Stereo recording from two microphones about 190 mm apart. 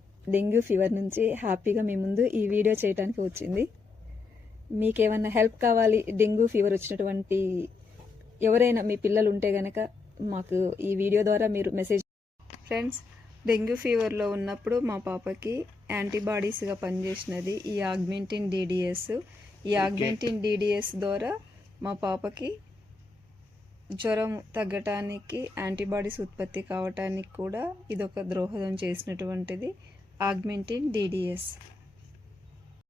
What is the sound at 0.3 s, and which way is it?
Speech, 10° right (ahead or behind).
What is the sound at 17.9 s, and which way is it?
A woman's voice, 20° right (ahead or behind).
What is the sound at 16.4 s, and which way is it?
Speech, 10° right (ahead or behind).